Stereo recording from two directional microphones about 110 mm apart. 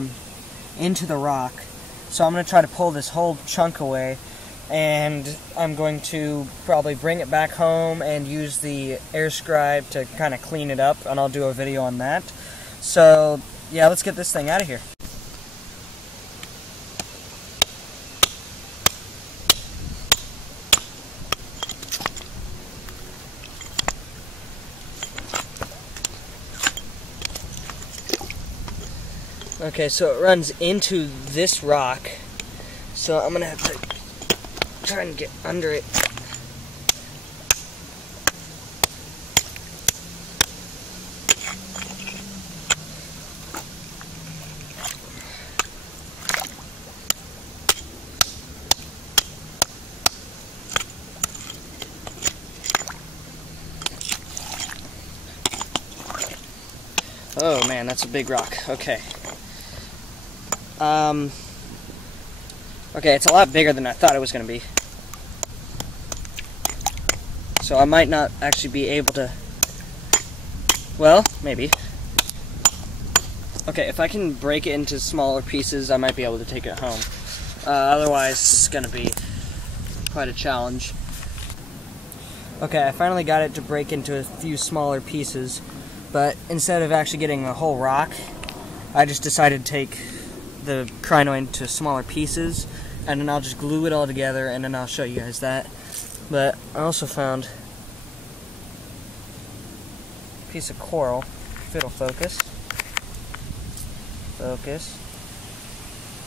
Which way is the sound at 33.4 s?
5° left (ahead or behind).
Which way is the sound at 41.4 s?
20° left (ahead or behind).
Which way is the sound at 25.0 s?
10° left (ahead or behind).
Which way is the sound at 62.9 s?
10° left (ahead or behind).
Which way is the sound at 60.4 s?
Centre (ahead or behind).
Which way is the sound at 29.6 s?
10° left (ahead or behind).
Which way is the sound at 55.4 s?
5° left (ahead or behind).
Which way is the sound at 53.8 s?
5° left (ahead or behind).